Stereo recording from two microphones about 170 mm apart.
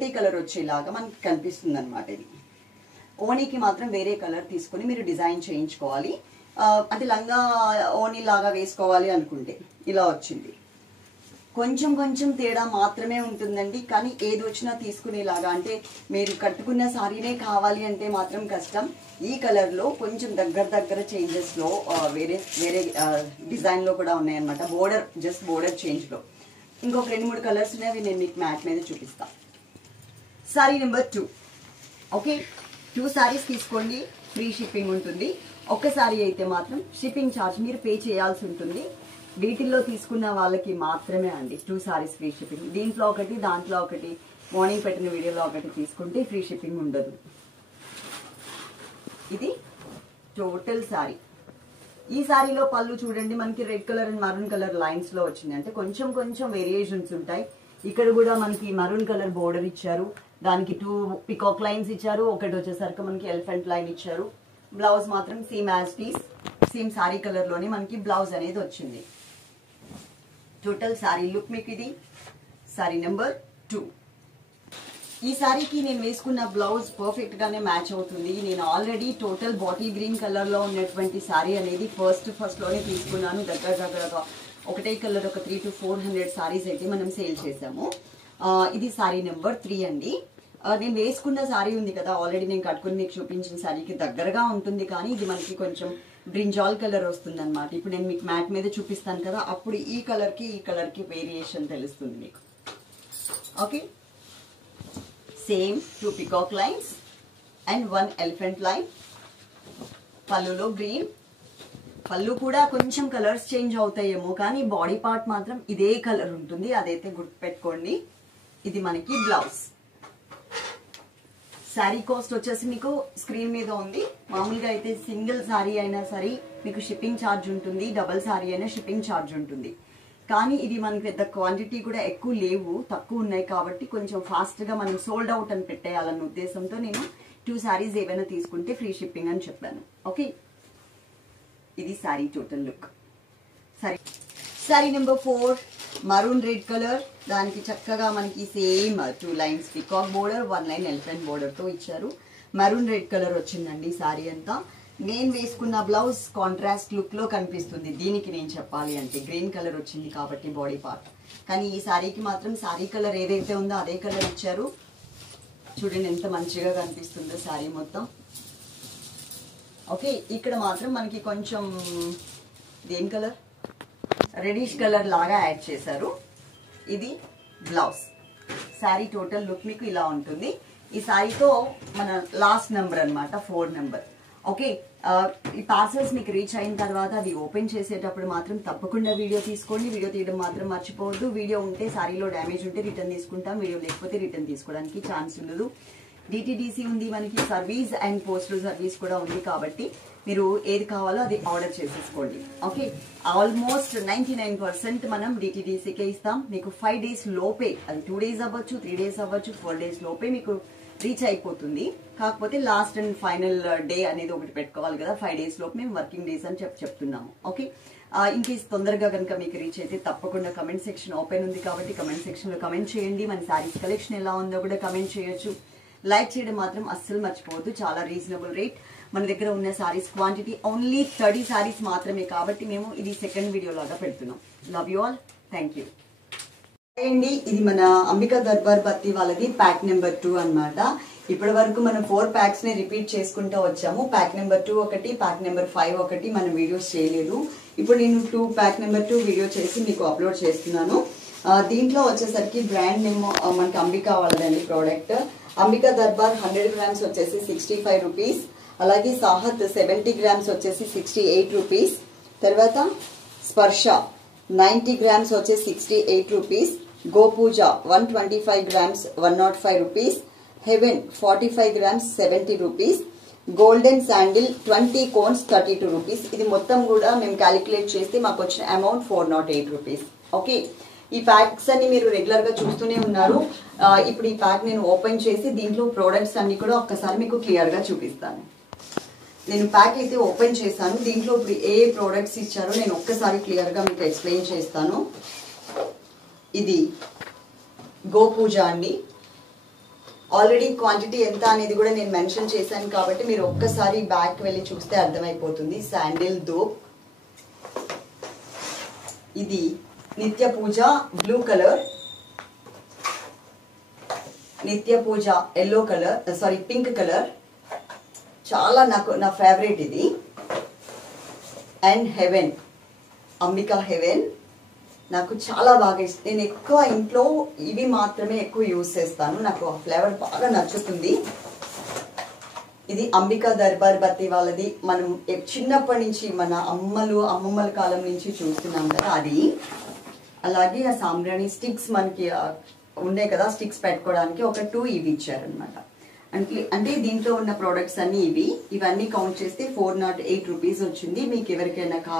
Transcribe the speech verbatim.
Multi colour వచ్చేలాగా మనకి కనిపిస్తుంది అనమాట. ఇది ఓనీకి మాత్రం వేరే కలర్ తీసుకుని మీరు డిజైన్ చేయించుకోవాలి. అంటే లంగా ఓనీ లాగా వేసుకోవాలి అనుకుంటే ఇలా వచ్చింది. కొంచెం కొంచెం తేడా మాత్రమే ఉంటుందండి, కానీ ఏది వచ్చినా తీసుకునేలాగా. అంటే మీరు కట్టుకున్న సారీనే కావాలి అంటే మాత్రం కష్టం. ఈ కలర్లో కొంచెం దగ్గర దగ్గర చేంజెస్లో వేరే వేరే డిజైన్లో కూడా ఉన్నాయన్నమాట. బోర్డర్ జస్ట్ బోర్డర్ చేంజ్లో ఇంకొక రెండు మూడు కలర్స్ ఉన్నాయి, అవి నేను మీకు మ్యాట్ మీద చూపిస్తాను. Sorry number two. Okay, two saris తీసుకోండి, ఫ్రీ షిప్పింగ్ ఉంటుంది. ఒక్క సారీ అయితే మాత్రం షిప్పింగ్ ఛార్జ్ మీరు పే చేయాల్సి ఉంటుంది. వీటిల్లో తీసుకున్న వాళ్ళకి మాత్రమే అండి టూ సారీస్ ఫ్రీ షిప్పింగ్. దీంట్లో ఒకటి, దాంట్లో ఒకటి, మార్నింగ్ పెట్టిన వీడియోలో ఒకటి తీసుకుంటే ఫ్రీ షిప్పింగ్ ఉండదు. ఇది టోటల్ సారీ. ఈ సారీలో పళ్ళు చూడండి, మనకి red colour and maroon colour lines లో వచ్చింది. అంటే కొంచెం కొంచెం వేరియేషన్స్ ఉంటాయి. ఇక్కడ కూడా మనకి మరూన్ కలర్ బోర్డర్ ఇచ్చారు, దానికి టూ పికాక్ లైన్స్ ఇచ్చారు, ఒకటి వచ్చేసరికి మనకి ఎలిఫెంట్ లైన్ ఇచ్చారు. బ్లౌజ్ మాత్రం same as teas, same sorry colour లోనే మనకి బ్లౌజ్ అనేది వచ్చింది. టోటల్ సారీ లుక్ మీకు ఇది సారీ నెంబర్ టూ. ఈ సారీకి నేను వేసుకున్న బ్లౌజ్ పర్ఫెక్ట్ గానే మ్యాచ్ అవుతుంది. నేను already total bottle green colour లో ఉన్నటువంటి సారీ అనేది ఫస్ట్ ఫస్ట్ లోనే తీసుకున్నాను. దగ్గర దగ్గరగా ఒకటే కలర్ ఒక three to four hundred saris అయితే మనం సేల్ చేసాము. ఇది సారీ నెంబర్ త్రీ అండి. నేను వేసుకున్న సారీ ఉంది కదా, ఆల్రెడీ నేను కట్టుకుని మీకు చూపించిన సారీకి దగ్గరగా ఉంటుంది, కానీ ఇది మనకి కొంచెం బ్రింజాల్ కలర్ వస్తుంది అనమాట. ఇప్పుడు నేను మీకు మ్యాట్ మీద చూపిస్తాను కదా, అప్పుడు ఈ కలర్ కి ఈ కలర్ కి వేరియేషన్ తెలుస్తుంది మీకు. Okay, same two peacock lines and one elephant lion. పళ్ళులో గ్రీన్, పళ్ళు కూడా కొంచెం కలర్స్ చేంజ్ అవుతాయేమో, కానీ బాడీ పార్ట్ మాత్రం ఇదే కలర్ ఉంటుంది, అదైతే గుర్తుపెట్టుకోండి. ఇది మనకి బ్లౌజ్. శారీ కాస్ట్ వచ్చేసి మీకు స్క్రీన్ మీద ఉంది. మామూలుగా అయితే సింగిల్ శారీ అయినా సరే మీకు షిప్పింగ్ ఛార్జ్ ఉంటుంది, డబల్ శారీ అయినా షిప్పింగ్ ఛార్జ్ ఉంటుంది. కానీ ఇది మనకి పెద్ద క్వాంటిటీ కూడా ఎక్కువ లేవు, తక్కువ ఉన్నాయి కాబట్టి కొంచెం ఫాస్ట్ గా మనం సోల్డ్ అవుట్ అని పెట్టేయాలన్న ఉద్దేశంతో నేను టూ శారీస్ ఏవైనా తీసుకుంటే ఫ్రీ షిప్పింగ్ అని చెప్పాను. ఓకే, ఇది శారీ టోటల్ లుక్. సరే, sari number four maroon red colour, దానికి చక్కగా మనకి same two lines peacock border, one line elephant border తో ఇచ్చారు. మరూన్ రెడ్ కలర్ వచ్చిందండి సారీ అంతా. నేను వేసుకున్న బ్లౌజ్ కాంట్రాస్ట్ లుక్ లో కనిపిస్తుంది దీనికి. నేను చెప్పాలి అంటే గ్రీన్ కలర్ వచ్చింది కాబట్టి బాడీ పార్ట్, కానీ ఈ సారీకి మాత్రం సారీ కలర్ ఏదైతే ఉందో అదే కలర్ ఇచ్చారు. చూడండి ఎంత మంచిగా కనిపిస్తుందో సారీ మొత్తం. ఓకే, ఇక్కడ మాత్రం మనకి కొంచెం దేని కలర్ రెడిష్ కలర్ లాగా యాడ్ చేశారు. ఇది బ్లౌజ్. శారీ టోటల్ లుక్ మీకు ఇలా ఉంటుంది. ఈ శారీతో మన లాస్ట్ నెంబర్ అనమాట, ఫోర్ నెంబర్. ఓకే, ఈ పార్సల్స్ మీకు రీచ్ అయిన తర్వాత అది ఓపెన్ చేసేటప్పుడు మాత్రం తప్పకుండా వీడియో తీసుకోండి. వీడియో తీయడం మాత్రం మర్చిపోవద్దు. వీడియో ఉంటే శారీలో డ్యామేజ్ ఉంటే రిటర్న్ తీసుకుంటాం, వీడియో లేకపోతే రిటర్న్ తీసుకోవడానికి ఛాన్స్ ఉండదు. డిటిడిసి ఉంది మనకి, సర్వీస్ అండ్ పోస్టల్ సర్వీస్ కూడా ఉంది. కాబట్టి మీరు ఏది కావాలో అది ఆర్డర్ చేసేసుకోండి. Okay, almost ninety nine percent మనం డిటిడిసికే ఇస్తాం. మీకు ఫైవ్ డేస్ లోపే, అది టూ డేస్ అవ్వచ్చు, త్రీ డేస్ అవ్వచ్చు, ఫోర్ డేస్ లోపే మీకు రీచ్ అయిపోతుంది. కాకపోతే లాస్ట్ అండ్ ఫైనల్ డే అనేది ఒకటి పెట్టుకోవాలి కదా, ఫైవ్ డేస్ లోపు మేము వర్కింగ్ డేస్ అని చెప్పి చెప్తున్నాము. ఓకే, ఇన్ కేస్ తొందరగా కనుక మీకు రీచ్ అయితే తప్పకుండా కమెంట్ సెక్షన్ ఓపెన్ ఉంది కాబట్టి కమెంట్ సెక్షన్ లో కమెంట్ చేయండి. మన శారీస్ కలెక్షన్ ఎలా ఉందో కూడా కమెంట్ చేయొచ్చు. లైక్ చేయడం మాత్రం అస్సలు మర్చిపోవద్దు. చాలా రీజనబుల్ రేట్. మన దగ్గర ఉన్న saris quantity only thirty saris మాత్రమే కాబట్టి మేము ఇది సెకండ్ వీడియో లాగా పెడుతున్నాం. Love you all, thank you అండి. ఇది మన అంబికా దర్బార్ బత్తి వాళ్ళది ప్యాక్ నెంబర్ టూ అనమాట. ఇప్పటి వరకు మనం ఫోర్ ప్యాక్స్ ని రిపీట్ చేసుకుంటూ వచ్చాము. ప్యాక్ నెంబర్ టూ ఒకటి, ప్యాక్ నెంబర్ ఫైవ్ ఒకటి మనం వీడియోస్ చేయలేదు. ఇప్పుడు నేను two pack number two video చేసి మీకు అప్లోడ్ చేస్తున్నాను. దీంట్లో వచ్చేసరికి బ్రాండ్ నేమ్ మనకి Ambika వాళ్ళదండి product. Ambika Darbar hundred grams వచ్చేసి సిక్స్టీ ఫైవ్ రూపీస్. అలాగే సాహత్ సెవెంటీ గ్రామ్స్ వచ్చేసి సిక్స్టీ ఎయిట్ రూపీస్. తర్వాత స్పర్శ నైన్టీ గ్రామ్స్ వచ్చేసి సిక్స్టీ ఎయిట్ రూపీస్. గోపూజ one twenty five grams one not five rupees. Haven forty five grams seventy rupees. Golden sandal twenty cones thirty two rupees. ఇది మొత్తం కూడా మేము calculate చేస్తే మాకు వచ్చిన amount four not eight rupees. Okay, ఈ packs అన్ని మీరు రెగ్యులర్ గా చూస్తూనే ఉన్నారు. ఇప్పుడు ఈ ప్యాక్ నేను ఓపెన్ చేసి దీంట్లో ప్రోడక్ట్స్ అన్ని కూడా ఒక్కసారి మీకు క్లియర్ గా చూపిస్తాను. నేను ప్యాక్ అయితే ఓపెన్ చేశాను. దీంట్లో ఇప్పుడు ఏ ప్రోడక్ట్స్ ఇచ్చారో నేను ఒక్కసారి క్లియర్ గా మీకు ఎక్స్ప్లెయిన్ చేస్తాను. ఇది గోపూజ అండి. ఆల్రెడీ క్వాంటిటీ ఎంత అనేది కూడా నేను మెన్షన్ చేశాను కాబట్టి మీరు ఒక్కసారి బ్యాక్ వెళ్ళి చూస్తే అర్థమైపోతుంది. Sandal dope. ఇది నిత్య పూజ బ్లూ కలర్, నిత్య పూజ yellow colour, sorry pink colour, చాలా నాకు నా ఫేవరెట్ ఇది. అండ్ హెవెన్, అంబికా హెవెన్ నాకు చాలా బాగా ఇష్టం. నేను ఎక్కువ ఇంట్లో ఇవి మాత్రమే ఎక్కువ యూజ్ చేస్తాను, నాకు ఫ్లేవర్ బాగా నచ్చుతుంది. ఇది అంబికా దర్బార్ బత్తి వాళ్ళది. మనం చిన్నప్పటి నుంచి మన అమ్మలు అమ్మమ్మల కాలం నుంచి చూస్తున్నాం కదా అది. అలాగే ఆ సాంబ్రాణి స్టిక్స్ మనకి ఉండే కదా, స్టిక్స్ పెట్టుకోవడానికి ఒక టూ ఇవి ఇచ్చారనమాట. అంటే అంటే దీంట్లో ఉన్న ప్రోడక్ట్స్ అన్ని ఇవి. ఇవన్నీ కౌంట్ చేస్తే ఫోర్ నాట్ ఎయిట్ రూపీస్ వచ్చింది. మీకు ఎవరికైనా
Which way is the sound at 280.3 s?
10° right (ahead or behind).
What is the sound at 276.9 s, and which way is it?
Speech, 15° right (ahead or behind).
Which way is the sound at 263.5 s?
25° right (ahead or behind).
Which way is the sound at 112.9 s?
5° right (ahead or behind).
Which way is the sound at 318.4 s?
Centre (ahead or behind).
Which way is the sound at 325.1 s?
Centre (ahead or behind).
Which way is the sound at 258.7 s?
20° right (ahead or behind).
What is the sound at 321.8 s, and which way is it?
A woman's voice, centre (ahead or behind).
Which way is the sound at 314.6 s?
Centre (ahead or behind).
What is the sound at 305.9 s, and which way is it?
A woman's voice, centre (ahead or behind).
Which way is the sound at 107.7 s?
5° right (ahead or behind).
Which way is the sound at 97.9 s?
10° right (ahead or behind).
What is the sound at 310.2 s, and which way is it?
A woman's voice, centre (ahead or behind).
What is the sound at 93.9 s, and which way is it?
Speech, 10° right (ahead or behind).